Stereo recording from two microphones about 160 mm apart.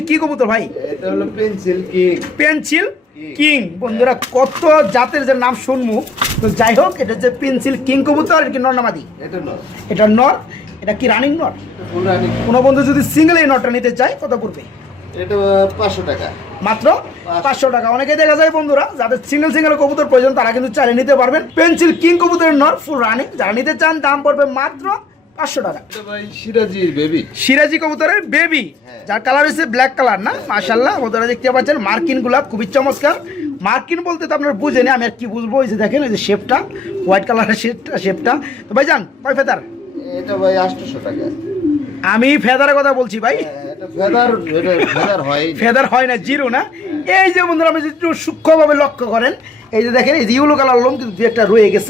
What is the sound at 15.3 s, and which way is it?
Speech, 40° left (ahead or behind).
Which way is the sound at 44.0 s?
35° left (ahead or behind).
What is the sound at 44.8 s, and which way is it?
Speech, 10° left (ahead or behind).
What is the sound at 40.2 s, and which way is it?
Speech, 25° left (ahead or behind).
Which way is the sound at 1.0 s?
20° left (ahead or behind).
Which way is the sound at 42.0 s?
5° left (ahead or behind).